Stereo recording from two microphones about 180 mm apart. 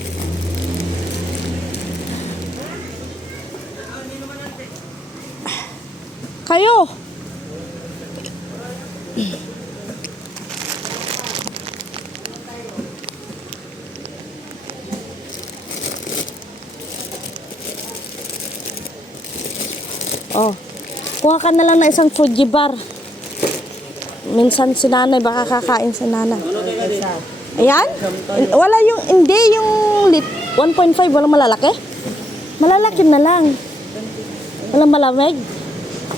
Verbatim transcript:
Kayo. Oh. Kuha ka na lang na isang Fuji bar. Minsan si nanay baka kakain si nanay. Ayan? Wala yung hindi yung lit one point five, walang malalaki. Malalaki na lang. Walang malamig.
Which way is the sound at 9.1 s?
40° left (ahead or behind).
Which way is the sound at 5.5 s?
15° left (ahead or behind).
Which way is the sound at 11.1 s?
35° right (ahead or behind).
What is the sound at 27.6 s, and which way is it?
Speech, 10° left (ahead or behind).